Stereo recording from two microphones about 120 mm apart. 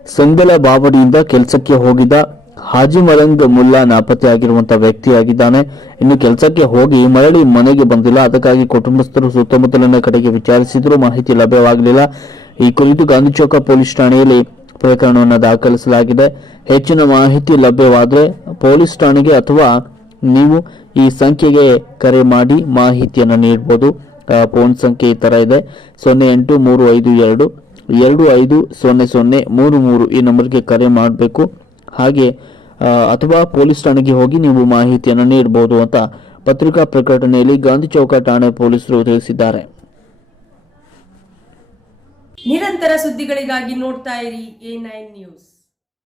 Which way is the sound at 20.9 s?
40° left (ahead or behind).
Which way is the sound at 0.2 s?
40° left (ahead or behind).